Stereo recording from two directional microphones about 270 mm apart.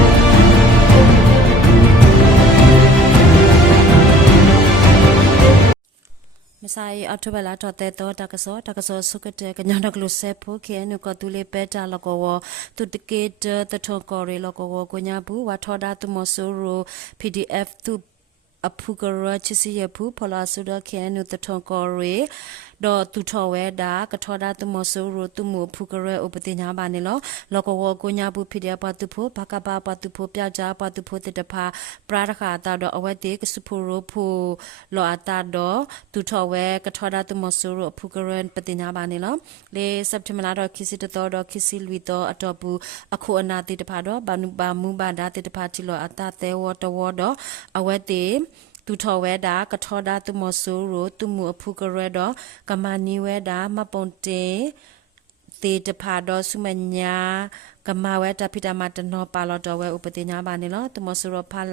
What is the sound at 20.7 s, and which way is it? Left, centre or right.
Speech, right.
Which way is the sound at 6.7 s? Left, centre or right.
Right.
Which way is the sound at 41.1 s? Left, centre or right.
Right.